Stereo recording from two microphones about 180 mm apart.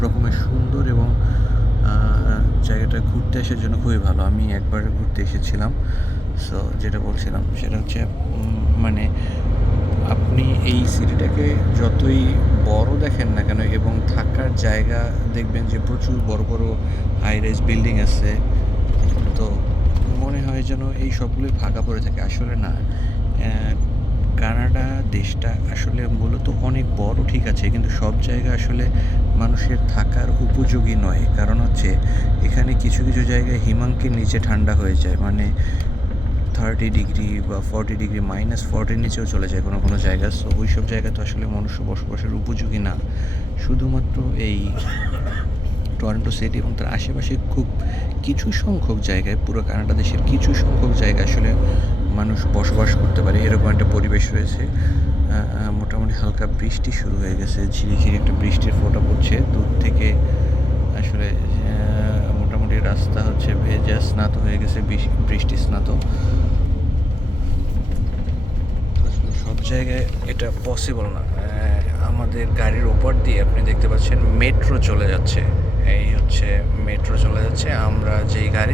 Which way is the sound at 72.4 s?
5° left (ahead or behind).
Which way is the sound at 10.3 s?
15° left (ahead or behind).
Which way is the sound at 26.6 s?
20° right (ahead or behind).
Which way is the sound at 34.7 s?
10° right (ahead or behind).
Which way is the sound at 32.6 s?
20° left (ahead or behind).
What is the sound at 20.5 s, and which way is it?
Speech, 20° left (ahead or behind).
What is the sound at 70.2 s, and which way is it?
Speech, 5° left (ahead or behind).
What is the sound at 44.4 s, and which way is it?
Speech, 20° left (ahead or behind).